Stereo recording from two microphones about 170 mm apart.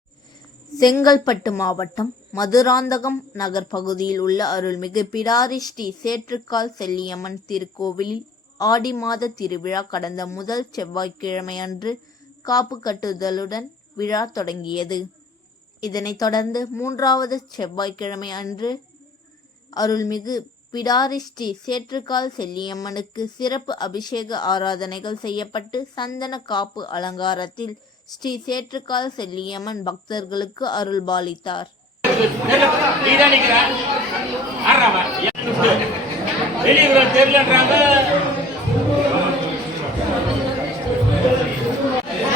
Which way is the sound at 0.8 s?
20° left (ahead or behind).